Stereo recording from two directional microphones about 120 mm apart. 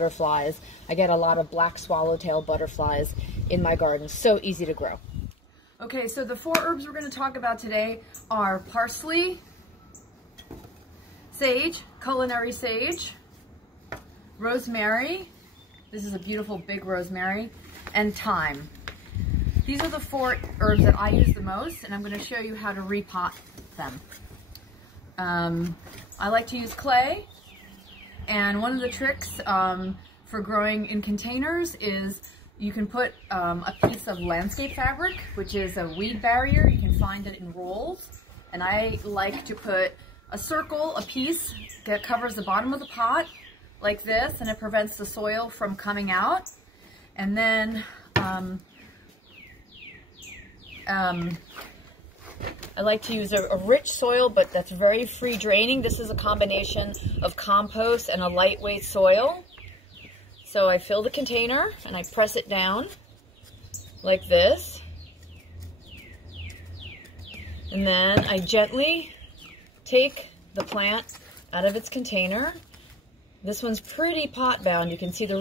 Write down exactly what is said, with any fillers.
butterflies. I get a lot of black swallowtail butterflies in my garden. So easy to grow. Okay, so the four herbs we're going to talk about today are parsley, sage, culinary sage, rosemary, this is a beautiful big rosemary, and thyme. These are the four herbs that I use the most, and I'm going to show you how to repot them. Um, I like to use clay, and one of the tricks um, for growing in containers is you can put um, a piece of landscape fabric, which is a weed barrier. You can find it in rolls, and I like to put a circle, a piece that covers the bottom of the pot like this, and it prevents the soil from coming out. And then um, um, I like to use a, a rich soil, but that's very free draining. This is a combination of compost and a lightweight soil. So I fill the container and I press it down like this. And then I gently take the plant out of its container. This one's pretty pot bound. You can see the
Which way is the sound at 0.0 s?
75° left (ahead or behind).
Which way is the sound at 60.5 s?
55° left (ahead or behind).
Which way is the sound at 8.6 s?
35° left (ahead or behind).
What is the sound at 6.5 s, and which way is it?
Speech, 25° left (ahead or behind).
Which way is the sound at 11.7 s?
35° left (ahead or behind).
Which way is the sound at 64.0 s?
60° left (ahead or behind).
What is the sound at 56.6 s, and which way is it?
Speech, 65° left (ahead or behind).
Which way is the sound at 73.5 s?
65° left (ahead or behind).